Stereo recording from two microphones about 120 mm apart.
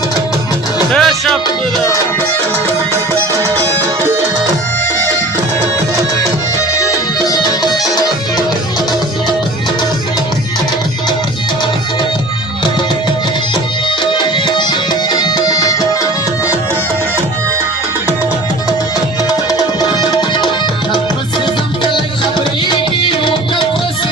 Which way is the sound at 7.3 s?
35° left (ahead or behind).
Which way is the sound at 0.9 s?
5° left (ahead or behind).